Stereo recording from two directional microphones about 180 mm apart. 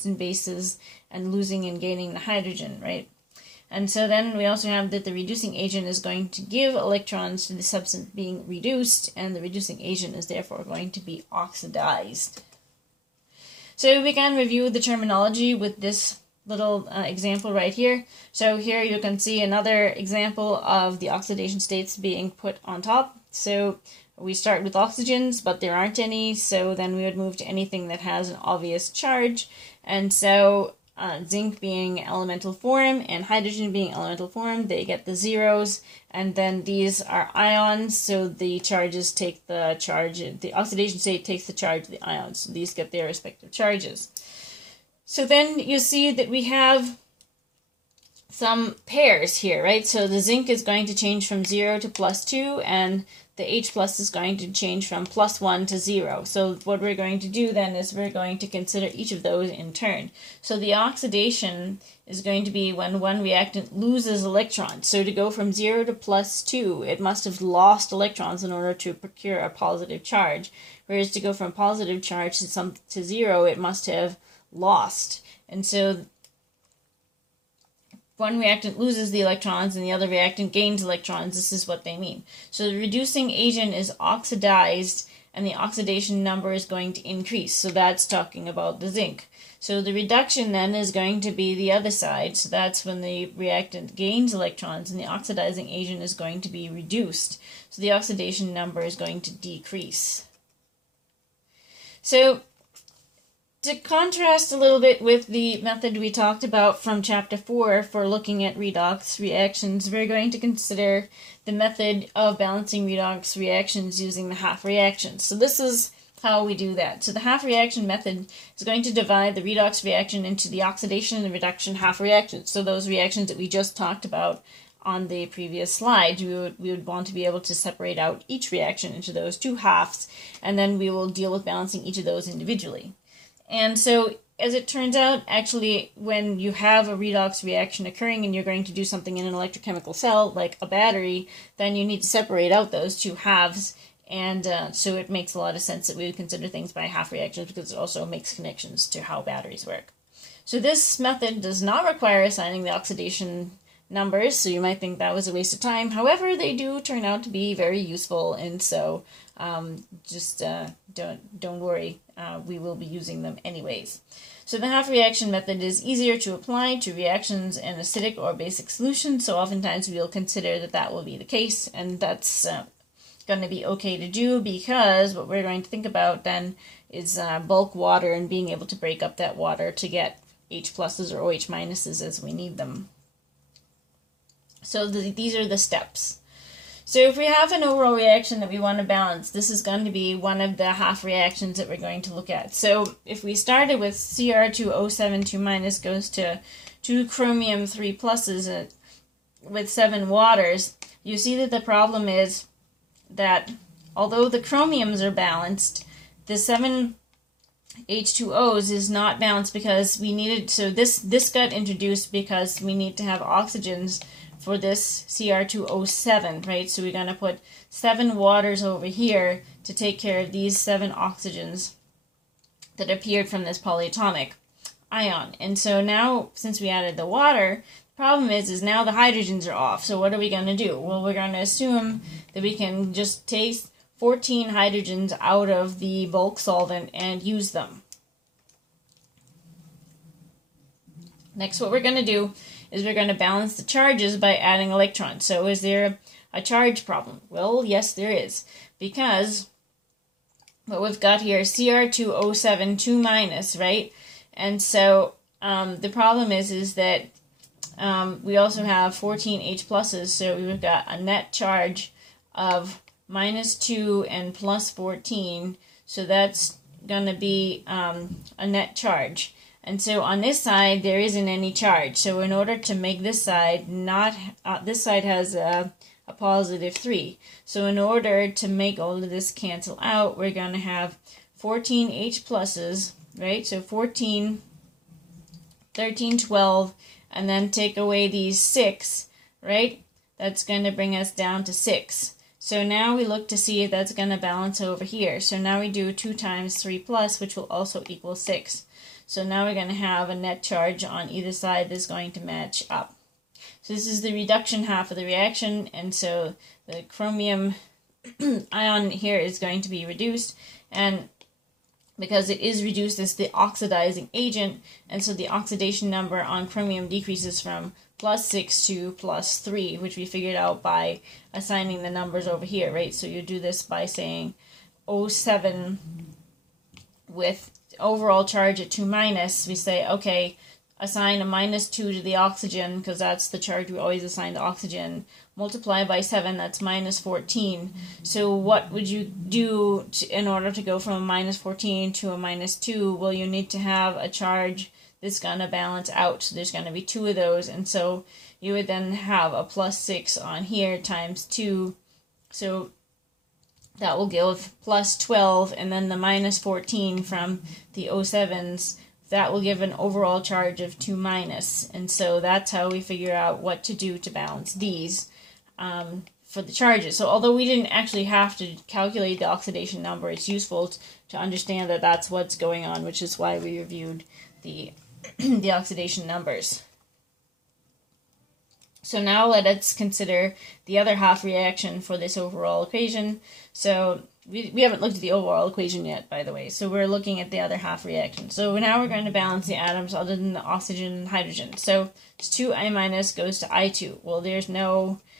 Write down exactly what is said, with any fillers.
and bases and losing and gaining the hydrogen, right? And so then we also have that the reducing agent is going to give electrons to the substance being reduced, and the reducing agent is therefore going to be oxidized. So we can review the terminology with this little uh, example right here. So here you can see another example of the oxidation states being put on top. So we start with oxygens, but there aren't any, so then we would move to anything that has an obvious charge. And so uh, zinc being elemental form and hydrogen being elemental form, they get the zeros, and then these are ions, so the charges take the charge, the oxidation state takes the charge of the ions, so these get their respective charges. So then you see that we have some pairs here, right? So the zinc is going to change from zero to plus two, and the H plus is going to change from plus one to zero. So what we're going to do then is we're going to consider each of those in turn. So the oxidation is going to be when one reactant loses electrons. So to go from zero to plus two, it must have lost electrons in order to procure a positive charge. Whereas to go from positive charge to some to zero, it must have lost. And so one reactant loses the electrons and the other reactant gains electrons. This is what they mean. So the reducing agent is oxidized, and the oxidation number is going to increase. So that's talking about the zinc. So the reduction then is going to be the other side. So that's when the reactant gains electrons and the oxidizing agent is going to be reduced. So the oxidation number is going to decrease. So to contrast a little bit with the method we talked about from chapter four for looking at redox reactions, we're going to consider the method of balancing redox reactions using the half reactions. So this is how we do that. So the half reaction method is going to divide the redox reaction into the oxidation and the reduction half reactions. So those reactions that we just talked about on the previous slide, we would, we would want to be able to separate out each reaction into those two halves, and then we will deal with balancing each of those individually. And so, as it turns out, actually, when you have a redox reaction occurring and you're going to do something in an electrochemical cell, like a battery, then you need to separate out those two halves. And uh, so it makes a lot of sense that we would consider things by half reactions, because it also makes connections to how batteries work. So this method does not require assigning the oxidation numbers, so you might think that was a waste of time. However, they do turn out to be very useful, and so um, just uh, don't don't worry, uh, we will be using them anyways. So the half reaction method is easier to apply to reactions in acidic or basic solutions, so oftentimes we'll consider that that will be the case, and that's uh, going to be okay to do, because what we're going to think about then is uh, bulk water and being able to break up that water to get H pluses or OH minuses as we need them. So the, these are the steps. So if we have an overall reaction that we want to balance, this is going to be one of the half reactions that we're going to look at. So if we started with C R two O seven two minus goes to two chromium three pluses with seven waters, you see that the problem is that although the chromiums are balanced, the seven H two O's is not balanced because we needed, so this, this got introduced because we need to have oxygens for this C R two O seven, right? So we're going to put seven waters over here to take care of these seven oxygens that appeared from this polyatomic ion. And so now, since we added the water, the problem is, is now the hydrogens are off. So what are we going to do? Well, we're going to assume that we can just take fourteen hydrogens out of the bulk solvent and use them. Next, what we're going to do is we're going to balance the charges by adding electrons. So is there a charge problem? Well, yes, there is. Because what we've got here is C R two O seven two minus, right? And so um, the problem is, is that um, we also have fourteen H pluses. So we've got a net charge of minus two and plus fourteen. So that's going to be um, a net charge. And so on this side, there isn't any charge. So in order to make this side not, uh, this side has a, a positive three. So in order to make all of this cancel out, we're going to have fourteen H pluses, right? So fourteen, thirteen, twelve, and then take away these six, right? That's going to bring us down to six. So now we look to see if that's going to balance over here. So now we do two times three plus, which will also equal six. So now we're going to have a net charge on either side that's going to match up. So this is the reduction half of the reaction, and so the chromium ion here is going to be reduced, and because it is reduced as the oxidizing agent, and so the oxidation number on chromium decreases from plus six to plus three, which we figured out by assigning the numbers over here, right? So you do this by saying O seven with overall charge at two minus, we say, okay, assign a minus two to the oxygen, because that's the charge we always assign to oxygen, multiply by seven, that's minus fourteen. So what would you do to, in order to go from a minus fourteen to a minus two? Well, you need to have a charge that's going to balance out. So there's going to be two of those, and so you would then have a plus six on here times two. So that will give plus twelve, and then the minus fourteen from the O sevens, that will give an overall charge of two minus. And so that's how we figure out what to do to balance these um, for the charges. So although we didn't actually have to calculate the oxidation number, it's useful t- to understand that that's what's going on, which is why we reviewed the, the oxidation numbers. So now let us consider the other half reaction for this overall equation. So we, we haven't looked at the overall equation yet, by the way. So we're looking at the other half reaction. So now we're going to balance the atoms other than the oxygen and hydrogen. So two I minus goes to I two. Well, there's no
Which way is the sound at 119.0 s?
30° right (ahead or behind).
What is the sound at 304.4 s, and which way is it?
A woman's voice, 35° right (ahead or behind).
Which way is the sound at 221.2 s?
30° right (ahead or behind).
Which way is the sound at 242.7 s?
35° right (ahead or behind).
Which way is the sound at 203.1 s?
30° right (ahead or behind).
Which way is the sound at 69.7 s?
35° right (ahead or behind).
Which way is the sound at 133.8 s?
30° right (ahead or behind).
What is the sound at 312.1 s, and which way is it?
A woman's voice, 30° right (ahead or behind).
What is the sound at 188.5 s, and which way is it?
Speech, 10° right (ahead or behind).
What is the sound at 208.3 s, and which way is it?
Speech, 30° right (ahead or behind).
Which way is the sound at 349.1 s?
35° right (ahead or behind).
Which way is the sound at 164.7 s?
30° right (ahead or behind).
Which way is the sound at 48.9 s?
35° right (ahead or behind).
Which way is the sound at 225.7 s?
30° right (ahead or behind).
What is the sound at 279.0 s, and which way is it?
Speech, 30° right (ahead or behind).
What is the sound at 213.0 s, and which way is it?
A woman's voice, 30° right (ahead or behind).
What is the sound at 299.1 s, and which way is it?
Speech, 30° right (ahead or behind).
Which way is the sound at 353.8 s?
30° right (ahead or behind).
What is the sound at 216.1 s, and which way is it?
Speech, 30° right (ahead or behind).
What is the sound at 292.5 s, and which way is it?
Speech, 30° right (ahead or behind).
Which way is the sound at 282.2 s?
30° right (ahead or behind).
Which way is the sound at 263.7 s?
25° right (ahead or behind).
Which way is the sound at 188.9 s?
35° right (ahead or behind).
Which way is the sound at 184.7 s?
30° right (ahead or behind).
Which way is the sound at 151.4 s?
30° right (ahead or behind).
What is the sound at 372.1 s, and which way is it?
Speech, 30° right (ahead or behind).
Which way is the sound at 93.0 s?
35° right (ahead or behind).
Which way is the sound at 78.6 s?
30° right (ahead or behind).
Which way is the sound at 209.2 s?
30° right (ahead or behind).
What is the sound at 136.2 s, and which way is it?
Speech, 30° right (ahead or behind).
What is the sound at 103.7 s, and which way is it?
Speech, 40° right (ahead or behind).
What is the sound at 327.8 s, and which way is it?
Speech, 30° right (ahead or behind).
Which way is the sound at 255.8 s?
30° right (ahead or behind).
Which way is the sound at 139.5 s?
30° right (ahead or behind).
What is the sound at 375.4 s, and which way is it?
Speech, 35° right (ahead or behind).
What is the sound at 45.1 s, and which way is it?
Speech, 35° right (ahead or behind).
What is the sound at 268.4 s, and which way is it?
A woman's voice, 30° right (ahead or behind).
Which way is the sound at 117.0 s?
35° right (ahead or behind).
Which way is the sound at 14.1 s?
30° right (ahead or behind).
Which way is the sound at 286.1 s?
30° right (ahead or behind).